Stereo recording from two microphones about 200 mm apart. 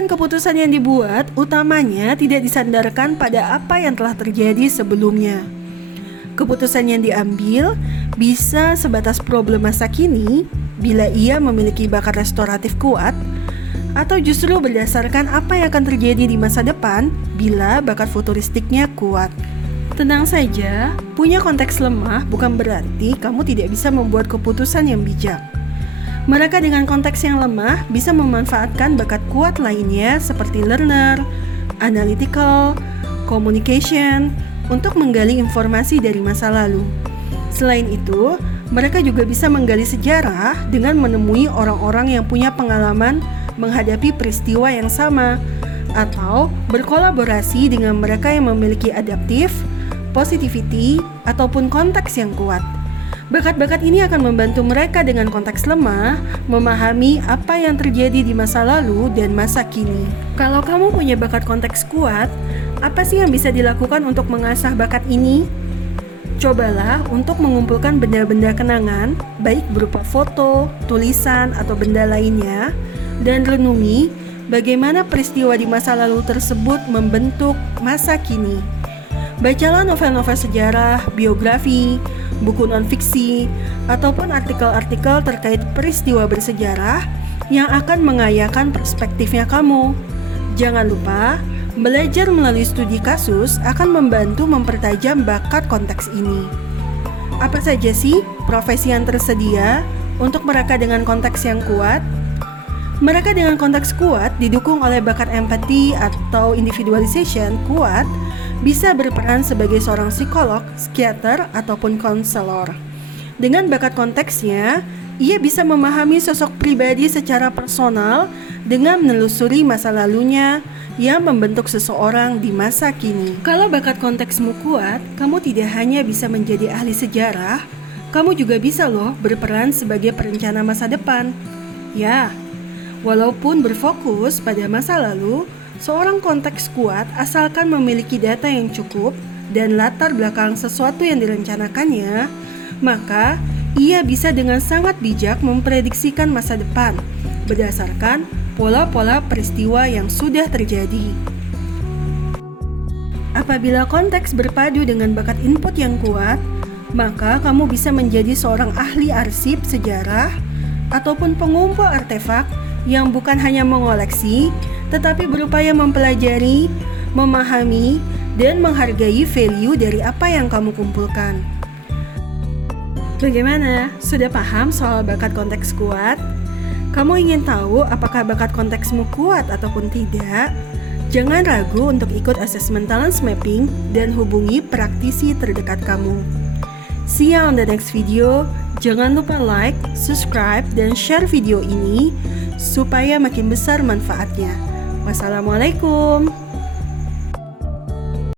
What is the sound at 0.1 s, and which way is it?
Speech, 55° right (ahead or behind).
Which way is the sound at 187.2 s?
55° right (ahead or behind).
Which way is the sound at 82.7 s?
55° right (ahead or behind).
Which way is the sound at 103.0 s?
50° right (ahead or behind).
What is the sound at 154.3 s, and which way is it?
A woman's voice, 50° right (ahead or behind).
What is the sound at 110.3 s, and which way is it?
A woman's voice, 55° right (ahead or behind).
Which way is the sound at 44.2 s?
55° right (ahead or behind).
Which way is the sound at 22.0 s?
55° right (ahead or behind).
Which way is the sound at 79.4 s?
55° right (ahead or behind).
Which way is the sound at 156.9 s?
50° right (ahead or behind).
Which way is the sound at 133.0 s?
50° right (ahead or behind).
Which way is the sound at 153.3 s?
50° right (ahead or behind).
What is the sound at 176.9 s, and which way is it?
Speech, 55° right (ahead or behind).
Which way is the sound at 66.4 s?
55° right (ahead or behind).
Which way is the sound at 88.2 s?
55° right (ahead or behind).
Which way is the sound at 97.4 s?
50° right (ahead or behind).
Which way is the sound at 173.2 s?
55° right (ahead or behind).